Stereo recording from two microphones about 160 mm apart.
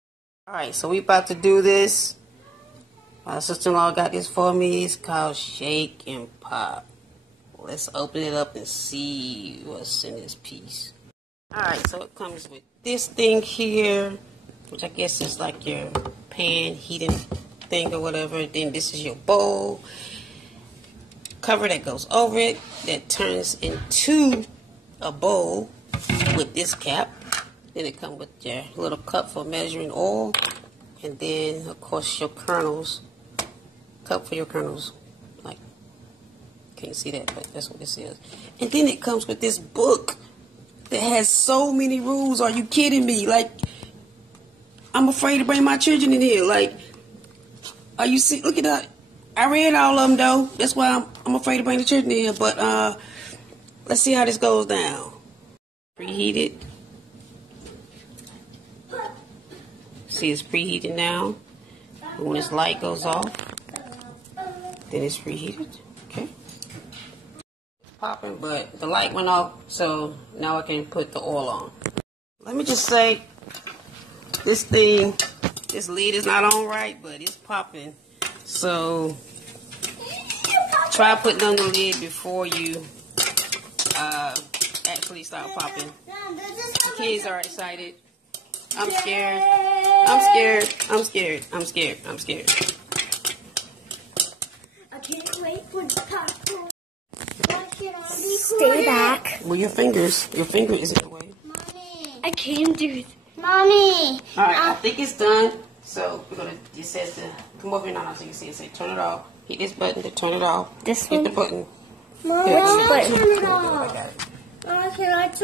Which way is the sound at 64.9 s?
Centre (ahead or behind).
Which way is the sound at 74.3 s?
25° left (ahead or behind).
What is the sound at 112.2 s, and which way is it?
Speech, 20° left (ahead or behind).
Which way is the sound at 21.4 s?
Centre (ahead or behind).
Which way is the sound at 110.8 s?
Centre (ahead or behind).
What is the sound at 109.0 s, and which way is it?
Speech, 20° right (ahead or behind).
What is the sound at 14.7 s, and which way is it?
A woman's voice, 10° right (ahead or behind).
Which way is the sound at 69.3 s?
35° left (ahead or behind).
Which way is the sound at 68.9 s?
35° left (ahead or behind).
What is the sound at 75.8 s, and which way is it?
Speech, centre (ahead or behind).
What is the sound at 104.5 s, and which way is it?
Speech, centre (ahead or behind).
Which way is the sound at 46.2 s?
Centre (ahead or behind).